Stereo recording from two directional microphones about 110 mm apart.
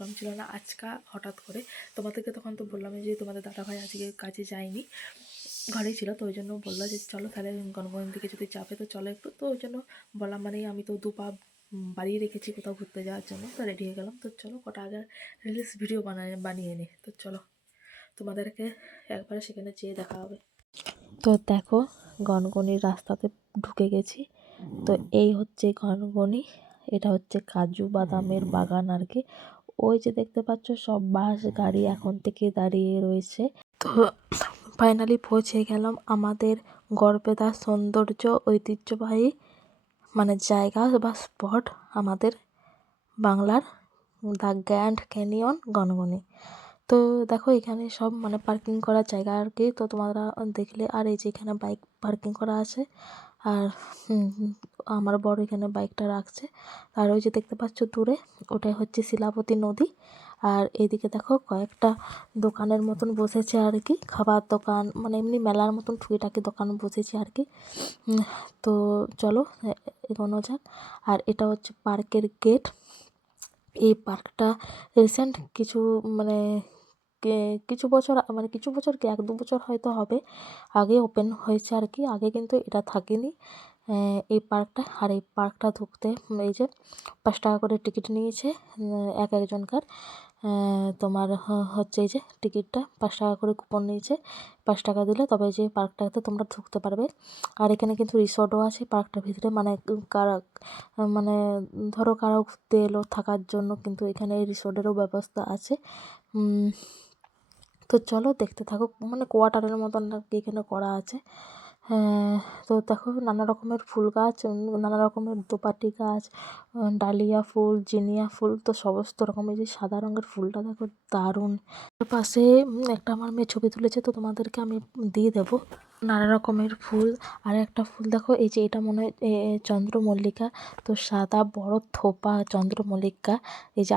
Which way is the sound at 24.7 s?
25° right (ahead or behind).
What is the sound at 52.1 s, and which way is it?
Speech, 35° left (ahead or behind).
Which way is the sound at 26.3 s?
45° right (ahead or behind).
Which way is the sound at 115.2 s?
30° left (ahead or behind).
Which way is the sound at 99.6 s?
20° left (ahead or behind).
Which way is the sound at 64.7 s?
55° left (ahead or behind).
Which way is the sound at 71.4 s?
20° left (ahead or behind).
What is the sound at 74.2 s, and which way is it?
Speech, 55° left (ahead or behind).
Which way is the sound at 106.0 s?
50° left (ahead or behind).